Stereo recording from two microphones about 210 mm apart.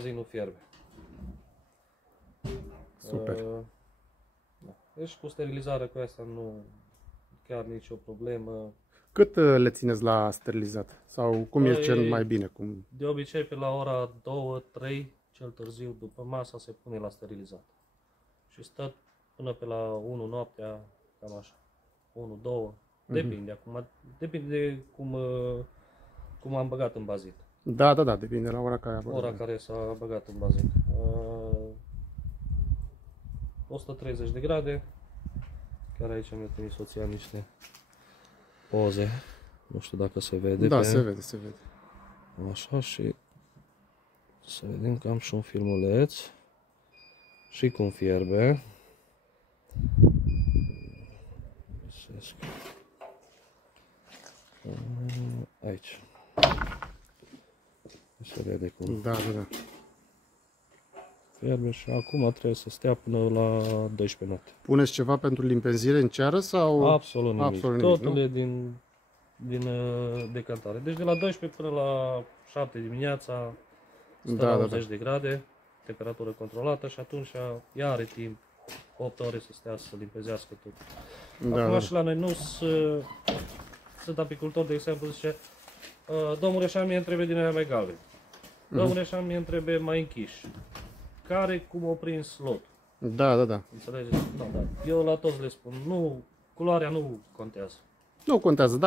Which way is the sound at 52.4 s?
Centre (ahead or behind).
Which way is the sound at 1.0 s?
25° right (ahead or behind).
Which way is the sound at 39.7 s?
50° left (ahead or behind).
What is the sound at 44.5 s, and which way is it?
Speech, 50° left (ahead or behind).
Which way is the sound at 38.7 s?
45° left (ahead or behind).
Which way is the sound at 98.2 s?
5° right (ahead or behind).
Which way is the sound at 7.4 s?
Centre (ahead or behind).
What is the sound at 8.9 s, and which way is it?
Speech, 10° right (ahead or behind).